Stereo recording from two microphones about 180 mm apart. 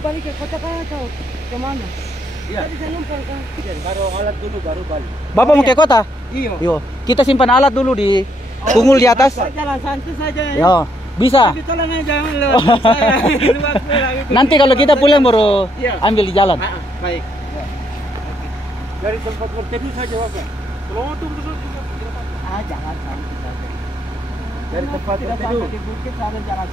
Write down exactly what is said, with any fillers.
Balik ke kota kan atau kemana? Iya. Tadi saya numpang kan. Taruh alat dulu baru balik. Bapak mau ke kota? Iya. Yo, kita simpan alat dulu di tunggul di atas. Jalan santai saja ya. Yo, bisa. Tapi tolong jangan lewat saya. Nanti kalau kita pulang baru iya. ambil di jalan. Ah, baik. Ya. Dari tempat berteduh saja Bapak. Kalau itu betul ah jangan sampai saja. Dari tempat berteduh di bukit sana jangan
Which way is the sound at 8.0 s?
25° left (ahead or behind).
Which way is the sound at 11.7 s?
90° left.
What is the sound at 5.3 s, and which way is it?
Speech, 15° left (ahead or behind).